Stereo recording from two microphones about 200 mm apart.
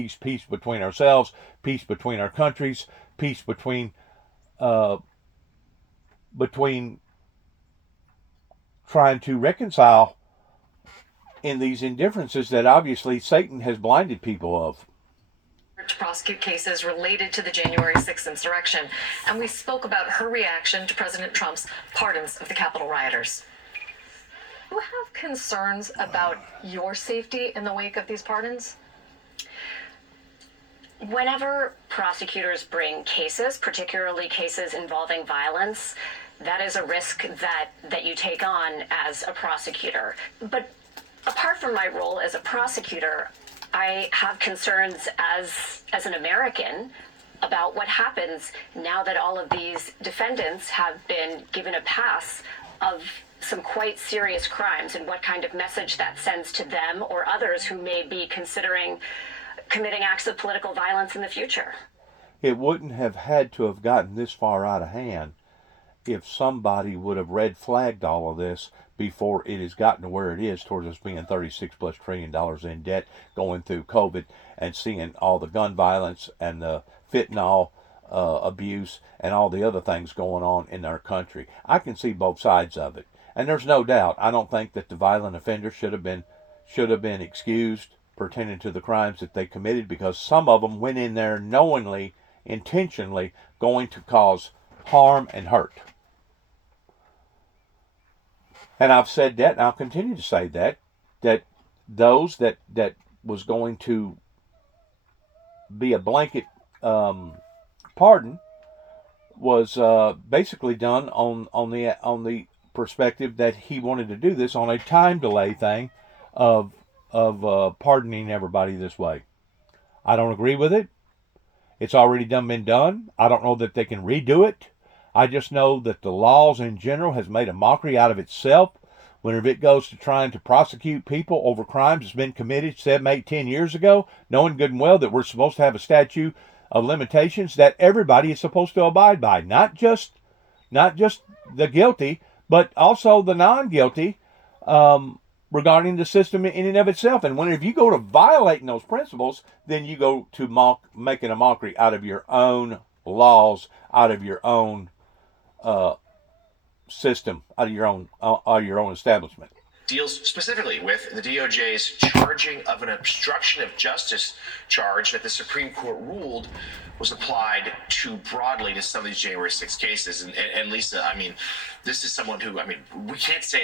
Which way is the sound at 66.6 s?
35° left (ahead or behind).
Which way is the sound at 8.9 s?
30° left (ahead or behind).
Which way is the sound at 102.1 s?
30° left (ahead or behind).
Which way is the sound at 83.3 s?
30° left (ahead or behind).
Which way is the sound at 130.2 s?
35° left (ahead or behind).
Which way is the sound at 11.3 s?
35° left (ahead or behind).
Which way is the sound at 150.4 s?
30° left (ahead or behind).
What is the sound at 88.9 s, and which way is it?
Speech, 30° left (ahead or behind).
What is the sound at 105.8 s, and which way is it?
Speech, 30° left (ahead or behind).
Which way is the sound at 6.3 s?
30° left (ahead or behind).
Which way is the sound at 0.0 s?
35° left (ahead or behind).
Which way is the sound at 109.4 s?
30° left (ahead or behind).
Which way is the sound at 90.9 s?
30° left (ahead or behind).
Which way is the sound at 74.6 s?
30° left (ahead or behind).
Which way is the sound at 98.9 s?
30° left (ahead or behind).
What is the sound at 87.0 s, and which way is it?
Speech, 30° left (ahead or behind).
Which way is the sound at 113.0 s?
30° left (ahead or behind).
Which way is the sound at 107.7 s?
30° left (ahead or behind).